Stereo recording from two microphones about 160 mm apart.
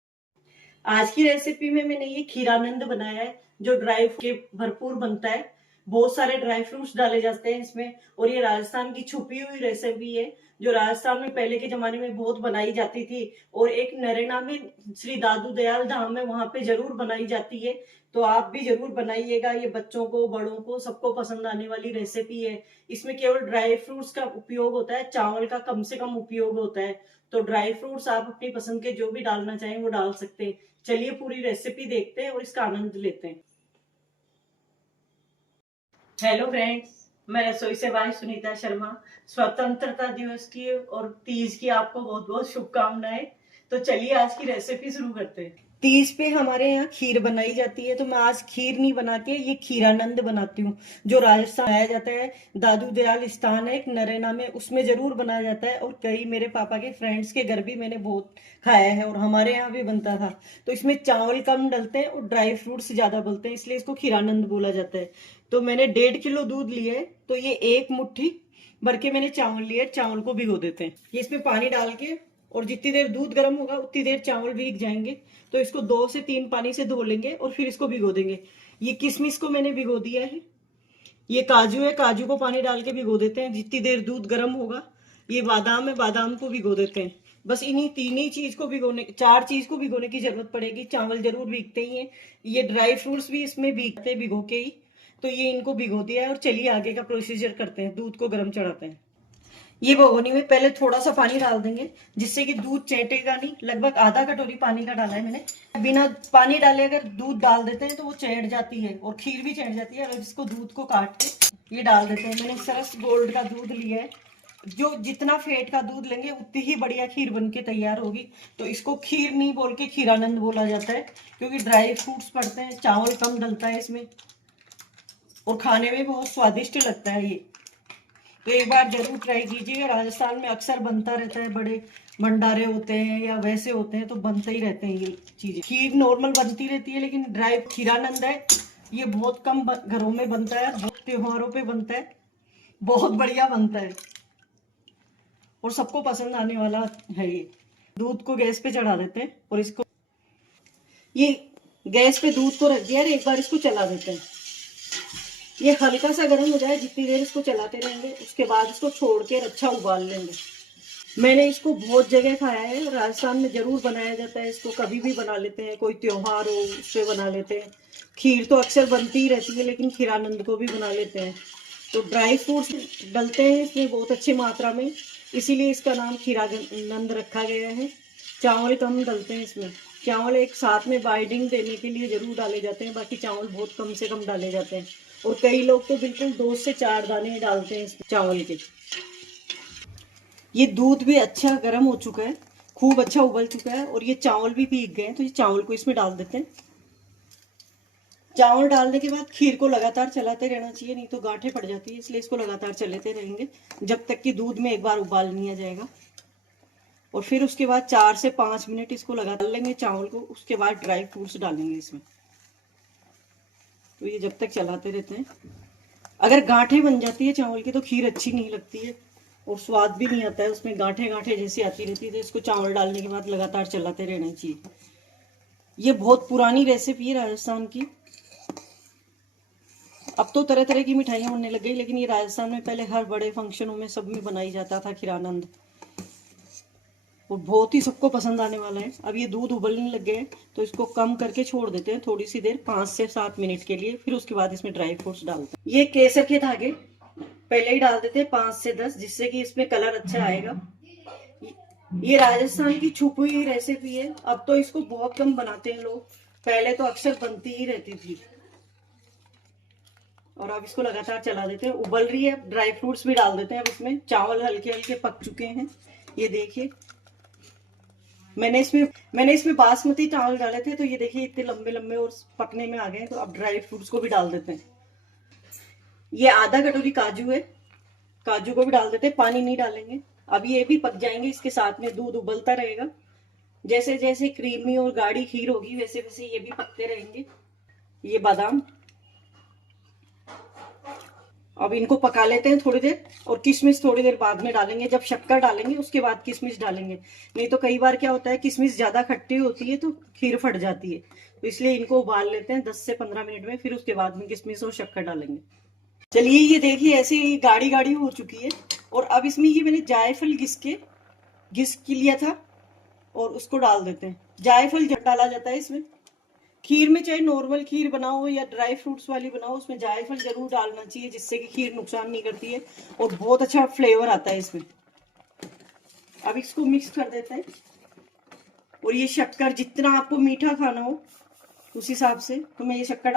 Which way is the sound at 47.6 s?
60° left (ahead or behind).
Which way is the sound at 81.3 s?
45° left (ahead or behind).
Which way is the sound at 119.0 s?
75° left (ahead or behind).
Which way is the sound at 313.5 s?
50° left (ahead or behind).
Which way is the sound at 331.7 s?
55° left (ahead or behind).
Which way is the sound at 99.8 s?
75° left (ahead or behind).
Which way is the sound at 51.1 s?
85° left.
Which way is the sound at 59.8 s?
65° left (ahead or behind).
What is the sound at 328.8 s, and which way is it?
Speech, 60° left (ahead or behind).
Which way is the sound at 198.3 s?
50° right (ahead or behind).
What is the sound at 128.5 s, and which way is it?
Speech, 70° left (ahead or behind).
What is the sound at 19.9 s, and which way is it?
Speech, 10° left (ahead or behind).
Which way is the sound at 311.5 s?
55° left (ahead or behind).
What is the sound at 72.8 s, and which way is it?
A woman's voice, 70° left (ahead or behind).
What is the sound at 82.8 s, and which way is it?
Speech, 20° left (ahead or behind).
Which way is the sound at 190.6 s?
40° right (ahead or behind).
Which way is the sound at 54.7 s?
65° left (ahead or behind).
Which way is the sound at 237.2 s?
40° right (ahead or behind).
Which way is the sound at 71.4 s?
90° left.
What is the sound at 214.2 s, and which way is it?
Speech, 50° right (ahead or behind).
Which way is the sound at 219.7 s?
45° right (ahead or behind).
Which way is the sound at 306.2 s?
Centre (ahead or behind).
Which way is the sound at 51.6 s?
90° left.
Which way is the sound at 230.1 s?
40° right (ahead or behind).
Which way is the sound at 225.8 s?
40° right (ahead or behind).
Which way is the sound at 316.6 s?
30° left (ahead or behind).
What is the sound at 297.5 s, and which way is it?
Speech, 45° right (ahead or behind).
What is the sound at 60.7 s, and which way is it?
Speech, 75° left (ahead or behind).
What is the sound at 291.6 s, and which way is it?
Speech, 45° right (ahead or behind).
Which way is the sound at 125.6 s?
85° left.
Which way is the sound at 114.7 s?
75° left (ahead or behind).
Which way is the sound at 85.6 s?
50° left (ahead or behind).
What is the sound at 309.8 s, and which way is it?
A woman's voice, 45° left (ahead or behind).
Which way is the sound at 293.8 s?
45° right (ahead or behind).